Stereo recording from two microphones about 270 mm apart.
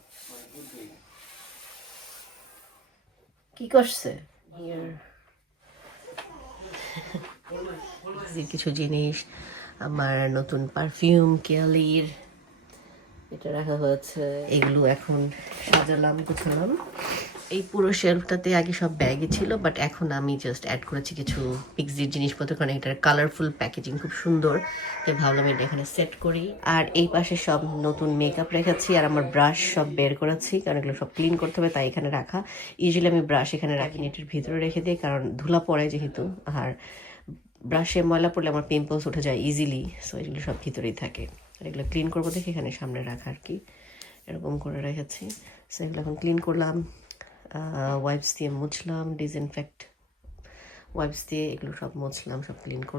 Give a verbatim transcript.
কি করছে কিছু জিনিস, আমার নতুন পারফিউম কেয়ালির এটা রাখা হয়েছে, এগুলো এখন সাজালাম গুছালাম। এই পুরো শেলফটাতে আগে সব ব্যাগই ছিল, বাট এখন আমি জাস্ট অ্যাড করেছি কিছু পিক্সির জিনিসপত্র, কারণ এটার কালারফুল প্যাকেজিং খুব সুন্দর, তাই ভাবলাম এটা এখানে সেট করি। আর এই পাশে সব নতুন মেকআপ রেখেছি, আর আমার ব্রাশ সব বের করেছি, কারণ এগুলো সব ক্লিন করতে হবে, তাই এখানে রাখা। ইউজুয়ালি আমি ব্রাশ এখানে রাখি নেটের ভিতরে রেখে দিই, কারণ ধুলা পড়ে যেহেতু, আর ব্রাশে ময়লা পড়লে আমার পিম্পলস উঠে যায় ইজিলি, সো এগুলো সব ভিতরেই থাকে। আর এগুলো ক্লিন করবো দেখে এখানে সামনে রাখা আর কি, এরকম করে রেখেছি। সো এগুলো এখন ক্লিন করলাম, ওয়াইপস দিয়ে মুছলাম, ডিসইনফেক্ট ওয়াইপস দিয়ে এগুলো সব মুছলাম, সব ক্লিন করলাম।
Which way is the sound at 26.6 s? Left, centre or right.
Centre.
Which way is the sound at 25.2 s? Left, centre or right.
Left.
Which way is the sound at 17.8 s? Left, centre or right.
Centre.